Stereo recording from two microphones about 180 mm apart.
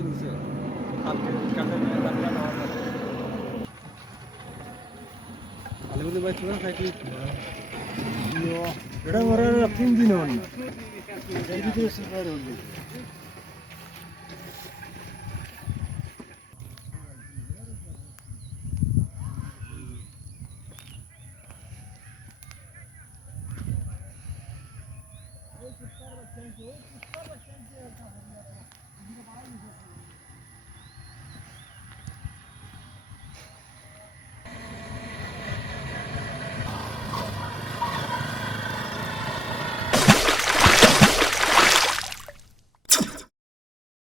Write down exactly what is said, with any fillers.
এটা ওরা তিন দিন হয়নি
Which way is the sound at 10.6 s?
50° left (ahead or behind).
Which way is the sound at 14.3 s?
65° left (ahead or behind).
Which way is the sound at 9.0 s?
15° right (ahead or behind).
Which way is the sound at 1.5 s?
5° right (ahead or behind).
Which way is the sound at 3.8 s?
20° right (ahead or behind).